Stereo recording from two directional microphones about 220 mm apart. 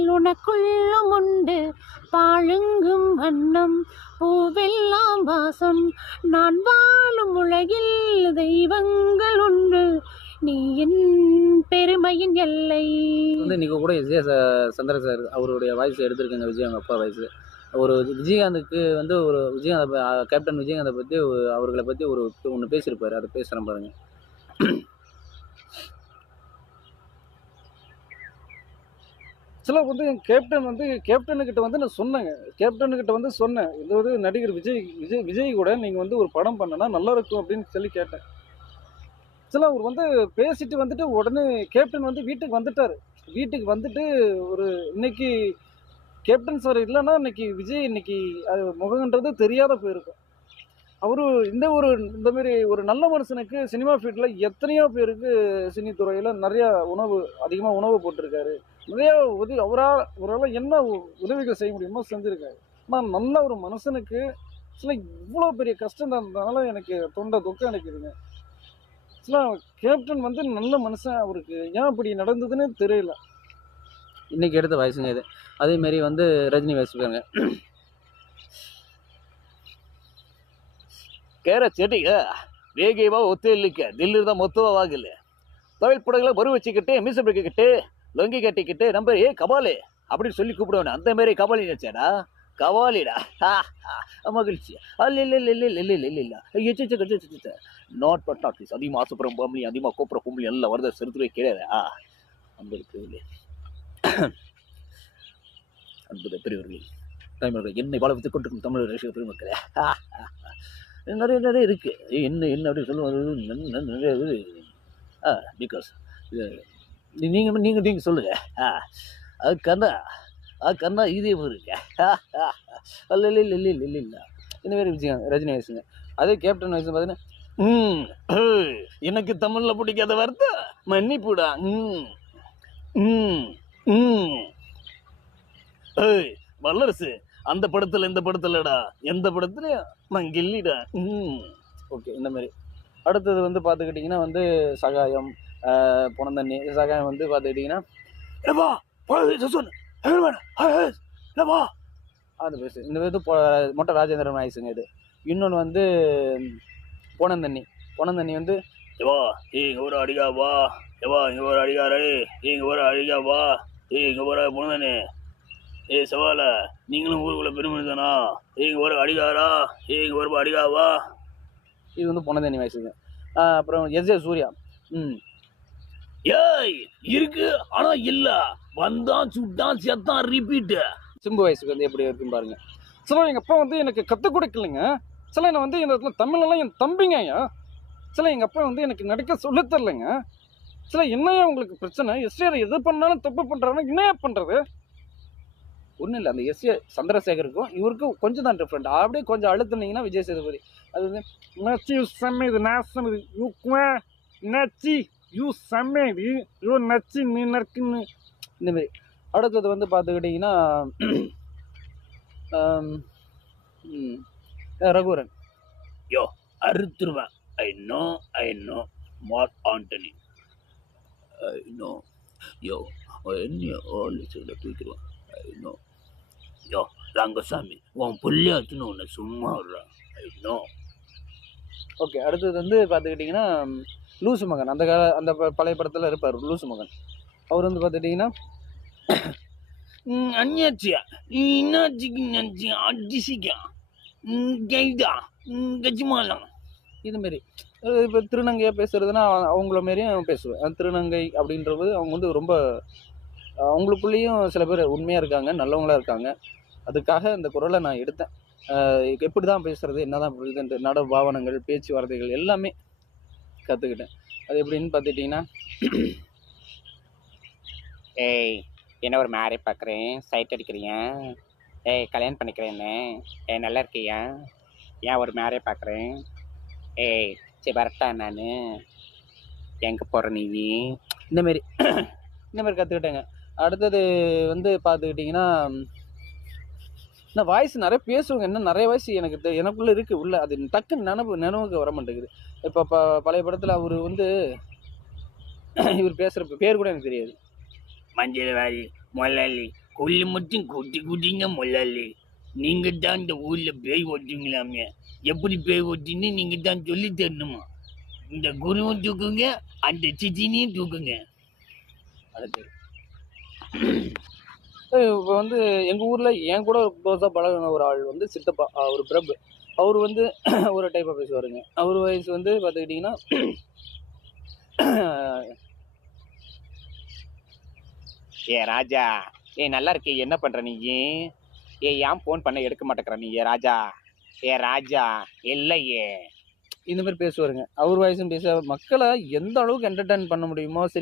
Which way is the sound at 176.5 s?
5° right (ahead or behind).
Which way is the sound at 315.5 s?
40° left (ahead or behind).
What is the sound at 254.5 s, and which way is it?
Speech, 45° left (ahead or behind).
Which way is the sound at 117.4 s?
10° right (ahead or behind).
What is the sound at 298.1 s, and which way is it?
A man's voice, 5° right (ahead or behind).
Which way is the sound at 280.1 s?
10° right (ahead or behind).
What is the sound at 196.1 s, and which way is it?
Speech, 50° left (ahead or behind).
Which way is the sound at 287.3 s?
Centre (ahead or behind).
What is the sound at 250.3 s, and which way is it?
Speech, 40° left (ahead or behind).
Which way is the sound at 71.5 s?
45° left (ahead or behind).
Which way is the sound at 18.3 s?
5° right (ahead or behind).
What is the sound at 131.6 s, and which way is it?
Speech, 35° left (ahead or behind).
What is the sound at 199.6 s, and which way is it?
Speech, 50° left (ahead or behind).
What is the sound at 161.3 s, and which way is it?
Speech, 40° left (ahead or behind).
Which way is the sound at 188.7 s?
45° left (ahead or behind).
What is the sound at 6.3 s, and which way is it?
Child singing, 5° right (ahead or behind).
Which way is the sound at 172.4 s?
40° left (ahead or behind).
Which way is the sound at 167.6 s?
5° right (ahead or behind).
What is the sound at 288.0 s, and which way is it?
Speech, 40° left (ahead or behind).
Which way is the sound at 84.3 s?
5° right (ahead or behind).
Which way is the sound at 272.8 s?
5° right (ahead or behind).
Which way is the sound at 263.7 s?
50° left (ahead or behind).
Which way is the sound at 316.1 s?
Centre (ahead or behind).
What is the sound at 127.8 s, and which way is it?
Speech, 30° left (ahead or behind).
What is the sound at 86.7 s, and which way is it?
Speech, 35° left (ahead or behind).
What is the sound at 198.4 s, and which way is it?
Speech, centre (ahead or behind).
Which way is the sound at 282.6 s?
45° left (ahead or behind).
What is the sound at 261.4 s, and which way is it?
Speech, 45° left (ahead or behind).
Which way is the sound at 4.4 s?
5° right (ahead or behind).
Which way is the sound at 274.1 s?
45° left (ahead or behind).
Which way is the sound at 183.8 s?
45° left (ahead or behind).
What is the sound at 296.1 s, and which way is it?
Speech, 40° left (ahead or behind).